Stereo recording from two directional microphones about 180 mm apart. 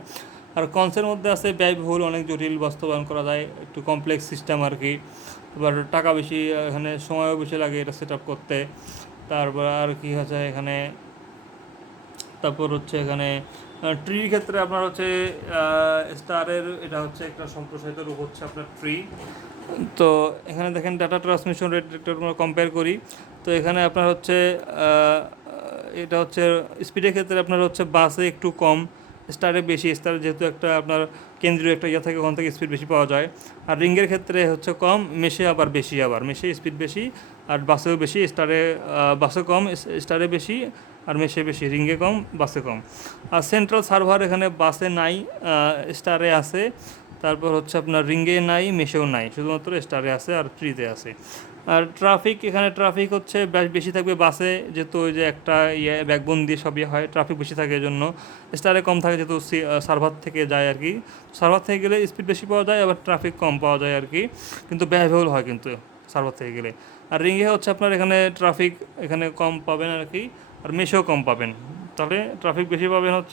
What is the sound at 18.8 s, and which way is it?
Speech, 20° right (ahead or behind).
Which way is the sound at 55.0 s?
55° right (ahead or behind).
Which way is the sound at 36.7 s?
55° right (ahead or behind).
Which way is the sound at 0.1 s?
40° right (ahead or behind).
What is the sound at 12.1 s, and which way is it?
Speech, 35° right (ahead or behind).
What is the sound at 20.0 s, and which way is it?
Speech, 55° right (ahead or behind).